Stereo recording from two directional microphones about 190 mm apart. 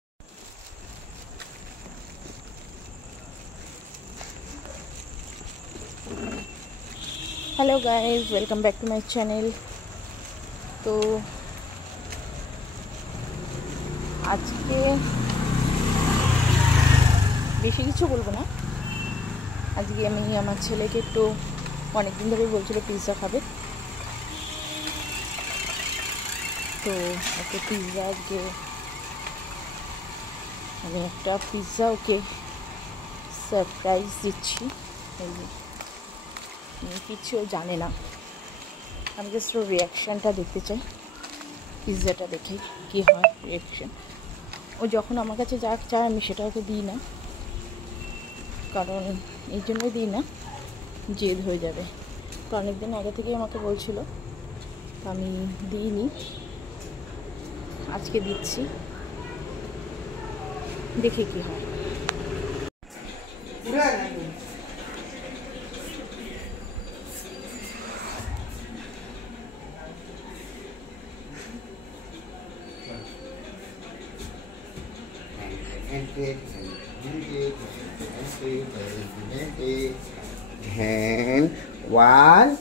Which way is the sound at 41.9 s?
25° left (ahead or behind).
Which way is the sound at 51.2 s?
20° left (ahead or behind).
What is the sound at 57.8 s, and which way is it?
Speech, 15° left (ahead or behind).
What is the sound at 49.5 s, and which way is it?
Speech, 20° left (ahead or behind).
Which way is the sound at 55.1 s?
20° left (ahead or behind).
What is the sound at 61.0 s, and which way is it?
Speech, 15° left (ahead or behind).